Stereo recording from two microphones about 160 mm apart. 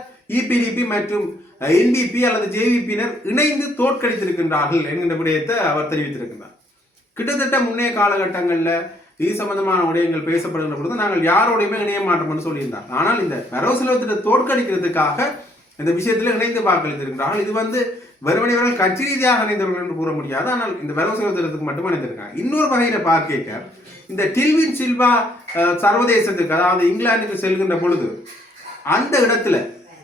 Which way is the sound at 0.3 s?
15° left (ahead or behind).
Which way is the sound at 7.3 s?
15° left (ahead or behind).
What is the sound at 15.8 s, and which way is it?
Speech, 15° left (ahead or behind).